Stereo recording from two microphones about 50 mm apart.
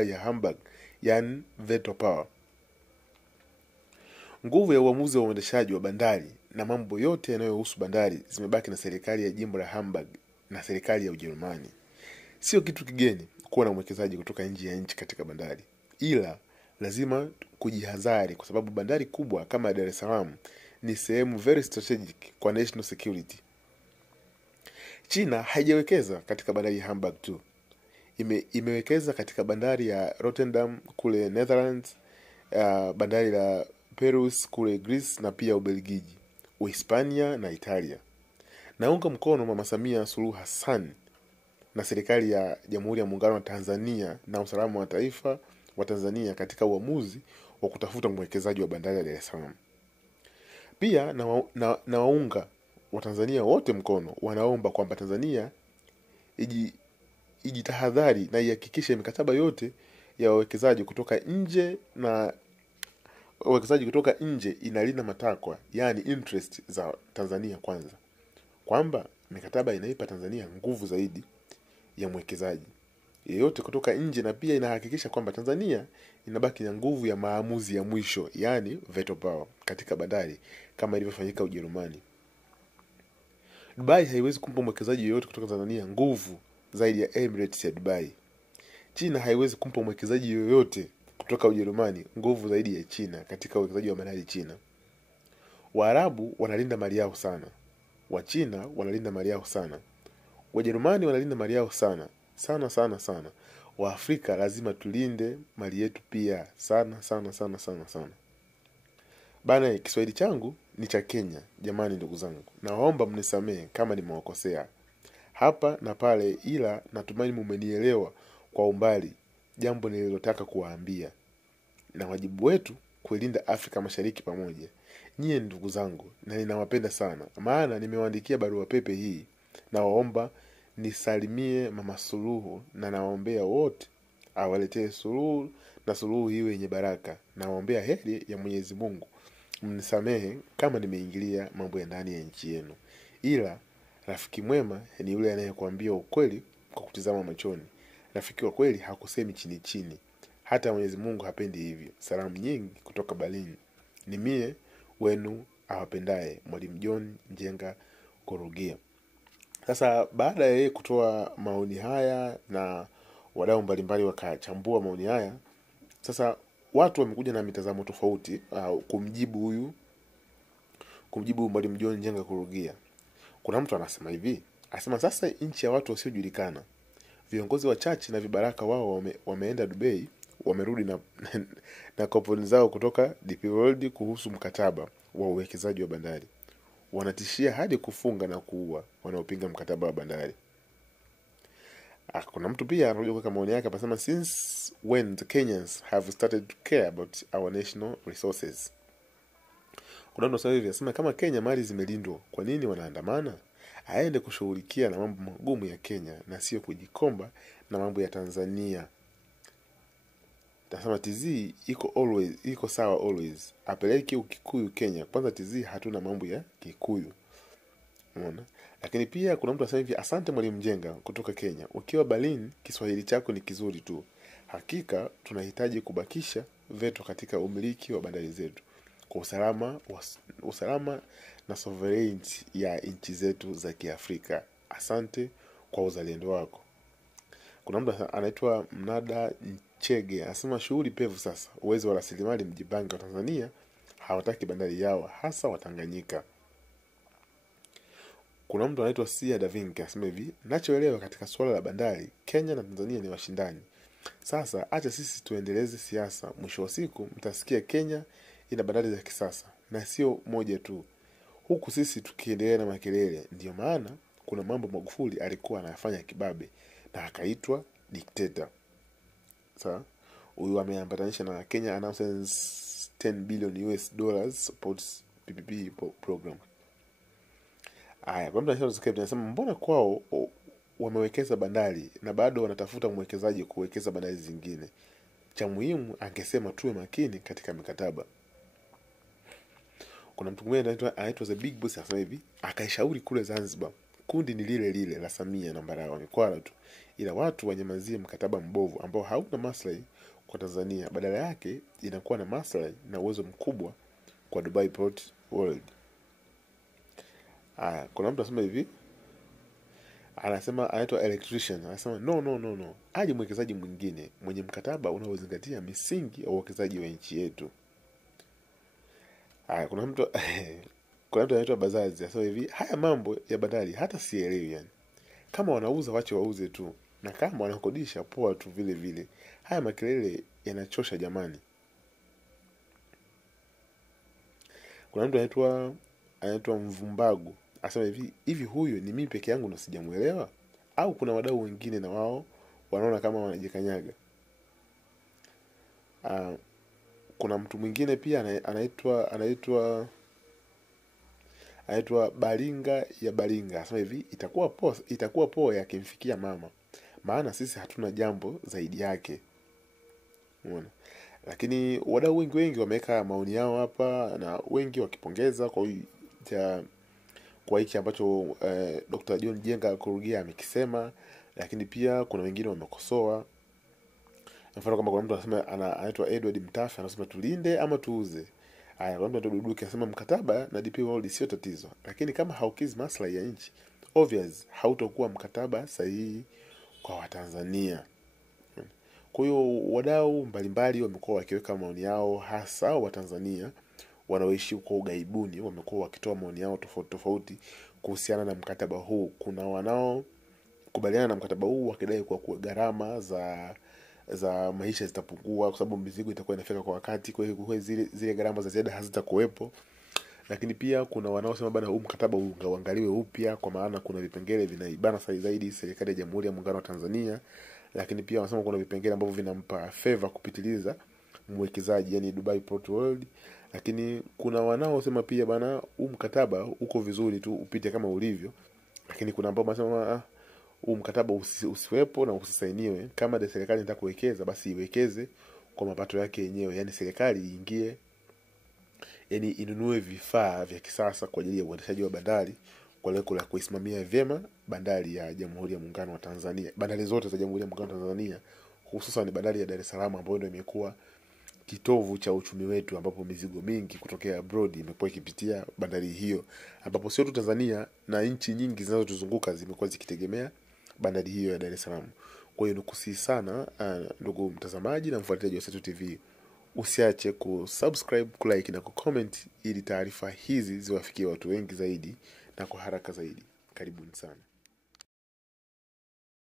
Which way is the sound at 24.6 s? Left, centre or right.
Centre.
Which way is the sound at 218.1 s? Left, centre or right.
Centre.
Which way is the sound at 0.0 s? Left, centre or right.
Centre.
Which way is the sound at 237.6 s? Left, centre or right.
Centre.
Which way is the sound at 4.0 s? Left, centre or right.
Centre.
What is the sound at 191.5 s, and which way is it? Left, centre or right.
Speech, centre.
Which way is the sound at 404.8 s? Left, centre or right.
Centre.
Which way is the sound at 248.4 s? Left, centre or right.
Centre.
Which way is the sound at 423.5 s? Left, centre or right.
Right.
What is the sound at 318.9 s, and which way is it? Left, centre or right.
A man's voice, centre.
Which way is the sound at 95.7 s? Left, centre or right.
Centre.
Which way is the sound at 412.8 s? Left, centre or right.
Right.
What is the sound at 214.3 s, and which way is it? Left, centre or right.
Speech, centre.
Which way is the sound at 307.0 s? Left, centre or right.
Centre.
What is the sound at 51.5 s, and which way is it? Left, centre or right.
Speech, centre.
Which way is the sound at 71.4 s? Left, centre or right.
Centre.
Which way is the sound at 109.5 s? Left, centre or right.
Centre.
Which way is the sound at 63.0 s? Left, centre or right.
Centre.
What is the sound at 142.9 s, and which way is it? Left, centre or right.
Speech, centre.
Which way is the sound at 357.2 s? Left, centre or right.
Centre.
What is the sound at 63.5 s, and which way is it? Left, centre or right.
Speech, centre.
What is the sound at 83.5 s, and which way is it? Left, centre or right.
Speech, centre.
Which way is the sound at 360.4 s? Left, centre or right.
Centre.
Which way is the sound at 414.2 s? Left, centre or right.
Centre.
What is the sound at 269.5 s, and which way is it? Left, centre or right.
Speech, centre.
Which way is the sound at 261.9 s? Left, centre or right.
Centre.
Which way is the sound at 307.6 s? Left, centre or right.
Centre.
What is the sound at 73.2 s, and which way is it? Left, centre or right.
Speech, centre.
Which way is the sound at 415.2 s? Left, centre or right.
Centre.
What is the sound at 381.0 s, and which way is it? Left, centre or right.
Speech, centre.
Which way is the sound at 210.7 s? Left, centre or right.
Centre.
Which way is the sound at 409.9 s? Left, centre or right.
Centre.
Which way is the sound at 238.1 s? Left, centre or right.
Centre.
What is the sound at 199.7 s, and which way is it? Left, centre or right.
Speech, centre.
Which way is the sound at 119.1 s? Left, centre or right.
Centre.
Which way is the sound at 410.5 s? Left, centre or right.
Right.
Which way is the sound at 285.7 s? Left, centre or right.
Centre.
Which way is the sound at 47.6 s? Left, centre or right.
Centre.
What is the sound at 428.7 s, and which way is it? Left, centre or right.
Speech, right.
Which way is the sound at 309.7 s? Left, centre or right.
Centre.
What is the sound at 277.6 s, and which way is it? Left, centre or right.
Speech, centre.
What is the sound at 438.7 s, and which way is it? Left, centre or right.
Speech, right.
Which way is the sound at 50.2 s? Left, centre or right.
Centre.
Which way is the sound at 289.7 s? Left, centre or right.
Centre.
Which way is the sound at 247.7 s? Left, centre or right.
Centre.